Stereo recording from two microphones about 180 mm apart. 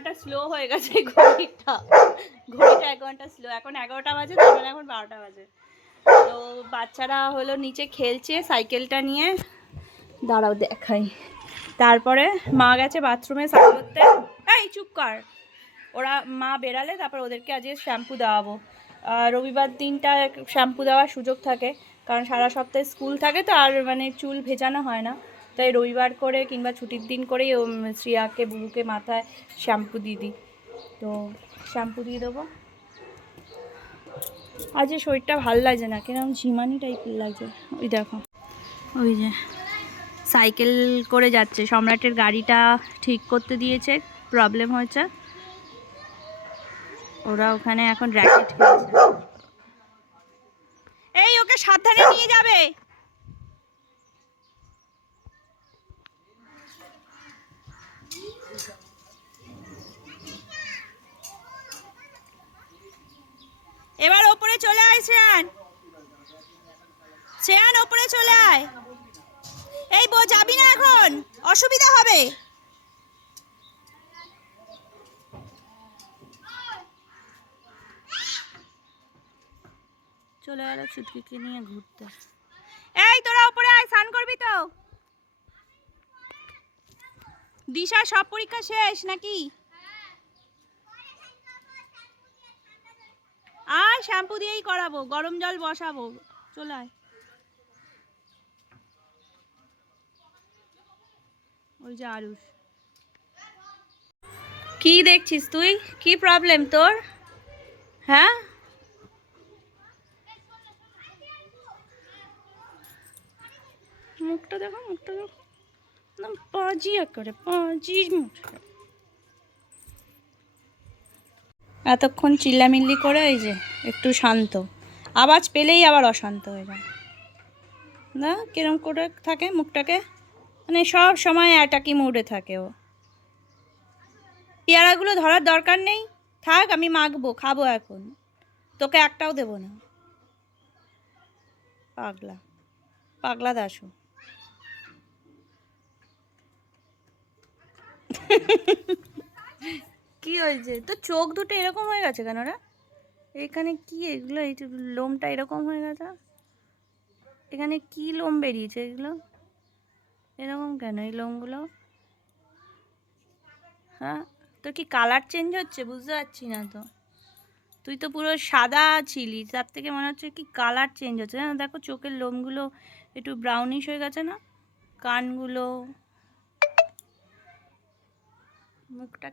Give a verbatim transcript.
ঘন্টা স্লো হয়ে গেছে ঘড়িটা ঘড়িটা এক ঘন্টা স্লো। এখন এগারোটা বাজে, তারপরে এখন বারোটা বাজে। তো বাচ্চারা হলো নিচে খেলছে সাইকেলটা নিয়ে, দাঁড়াও দেখাই। তারপরে মা গেছে বাথরুমে স্নান করতে। এই চুপ কর, ওরা মা বেরালে তারপর ওদেরকে আজকে শ্যাম্পু দেওয়াবো। রবিবার দিনটা শ্যাম্পু দেওয়ার সুযোগ থাকে, কারণ সারা সপ্তাহে স্কুল থাকে তো আর মানে চুল ভেজানো হয় না, তাই রবিবার করে কিংবা ছুটির দিন করেই শ্রিয়াকে বুবুকে মাথায় শ্যাম্পু দিয়ে দিই। তো শ্যাম্পু দিয়ে দেবো। আজ শরীরটা ভাল লাগছে না, কিরকম ঝিমানি টাইপের লাগছে। ওই দেখো, ওই যে সাইকেল করে যাচ্ছে, সম্রাটের গাড়িটা ঠিক করতে দিয়েছে, প্রবলেম হয়েছে। ওরা ওখানে এখন র্যাকেট খেলছে। এই ওকে সাবধানে নিয়ে যাবে। এবার ওপরে চলে আয় শ্রেয়ান, শ্রেয়ান ওপরে চলে আয়। এই বউ যাবি না, এখন অসুবিধা হবে। চলে গেল ছুটকিকে নিয়ে ঘুরতে। এই তোরা উপরে আয়, স্নান করবি তো? দিশার সব পরীক্ষা শেষ নাকি? আর শ্যাম্পু দিয়েই করাবো, গরম জল বসাবো। চলে আয়। ওই যে আরুষ, কি দেখছিস তুই? কি প্রবলেম তোর? হ্যাঁ মুখটা দেখো, মুখটা দেখো, পাঁজিয়া করে পাঁজি মুখটা। এতক্ষণ চিল্লামিল্লি করে এই যে একটু শান্ত, আওয়াজ পেলেই আবার অশান্ত হয়ে যায় না, কিরম করে থাকে মুখটাকে, মানে সব সময় অ্যাটাকি মুডে থাকে ও। পেয়ারাগুলো ধরার দরকার নেই, থাক, আমি মাখবো, খাবো এখন, তোকে একটাও দেবো না। পাগলা পাগলা দাসু। কি হয়েছে তো? চোখ দুটো এরকম হয়ে গেছে কেন রে? এখানে কি এগুলো? এই লোমটা এরকম হয়ে গেছে, এখানে কি লোম বেরিয়েছে এগুলো এরকম কেন? এই লোমগুলো, হ্যাঁ তোর কি কালার চেঞ্জ হচ্ছে? বুঝতে পারছি না তো। তুই তো পুরো সাদা ছিলি, তার থেকে মনে হচ্ছে কি কালার চেঞ্জ হচ্ছে। না দেখো চোখের লোমগুলো একটু ব্রাউনিশ হয়ে গেছে না, কানগুলো, মুখটা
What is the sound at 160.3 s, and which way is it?
A woman's voice, 10° right (ahead or behind).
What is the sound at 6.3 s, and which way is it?
Speech, 5° right (ahead or behind).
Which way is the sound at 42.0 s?
40° left (ahead or behind).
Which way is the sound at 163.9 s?
5° right (ahead or behind).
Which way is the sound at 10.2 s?
20° left (ahead or behind).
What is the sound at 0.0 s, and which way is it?
A woman's voice, 5° right (ahead or behind).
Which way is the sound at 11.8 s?
20° right (ahead or behind).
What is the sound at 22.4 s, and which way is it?
Speech, 20° right (ahead or behind).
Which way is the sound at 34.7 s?
25° right (ahead or behind).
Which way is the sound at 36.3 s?
35° right (ahead or behind).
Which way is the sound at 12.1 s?
5° right (ahead or behind).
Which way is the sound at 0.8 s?
15° left (ahead or behind).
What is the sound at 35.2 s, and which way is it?
Speech, 5° right (ahead or behind).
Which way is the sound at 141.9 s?
Centre (ahead or behind).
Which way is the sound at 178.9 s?
Centre (ahead or behind).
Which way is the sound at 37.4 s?
15° right (ahead or behind).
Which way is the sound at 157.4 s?
10° right (ahead or behind).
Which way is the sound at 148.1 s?
Centre (ahead or behind).